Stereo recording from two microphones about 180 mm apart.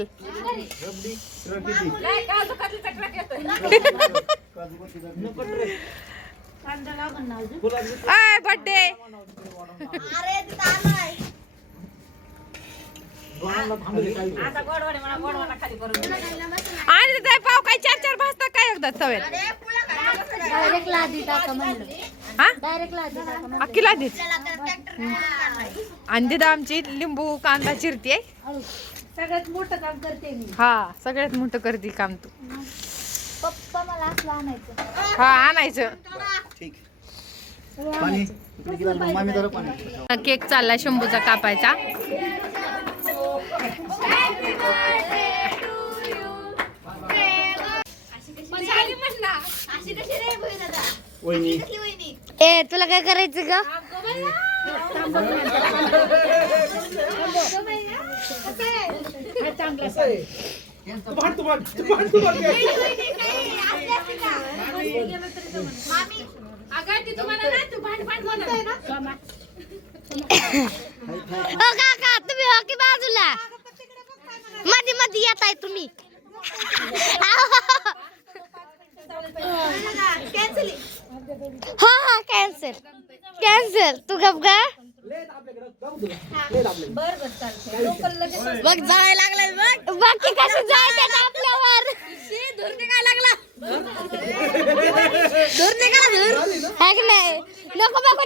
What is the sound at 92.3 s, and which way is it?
Speech, 65° right (ahead or behind).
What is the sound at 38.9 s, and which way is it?
A woman's voice, 90° right.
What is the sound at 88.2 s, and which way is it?
A man's voice, 65° right (ahead or behind).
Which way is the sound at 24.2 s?
90° right.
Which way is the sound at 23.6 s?
Centre (ahead or behind).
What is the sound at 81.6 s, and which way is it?
Speech, 20° right (ahead or behind).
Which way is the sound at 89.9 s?
35° right (ahead or behind).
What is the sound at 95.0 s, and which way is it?
A man's voice, 70° right (ahead or behind).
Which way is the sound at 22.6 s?
20° right (ahead or behind).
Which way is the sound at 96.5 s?
20° right (ahead or behind).